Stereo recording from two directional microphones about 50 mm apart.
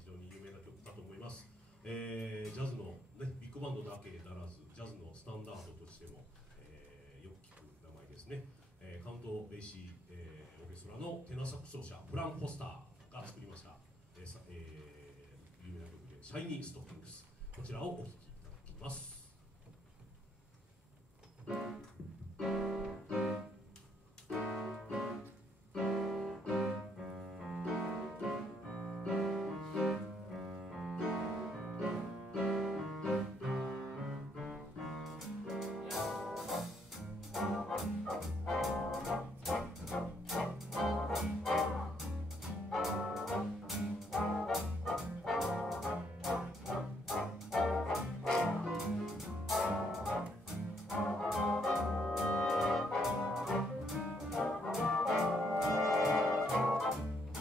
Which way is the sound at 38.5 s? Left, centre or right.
Centre.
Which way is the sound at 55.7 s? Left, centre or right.
Centre.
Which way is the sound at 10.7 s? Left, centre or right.
Left.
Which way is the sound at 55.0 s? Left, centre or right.
Centre.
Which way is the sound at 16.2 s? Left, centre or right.
Left.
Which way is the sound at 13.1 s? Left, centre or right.
Left.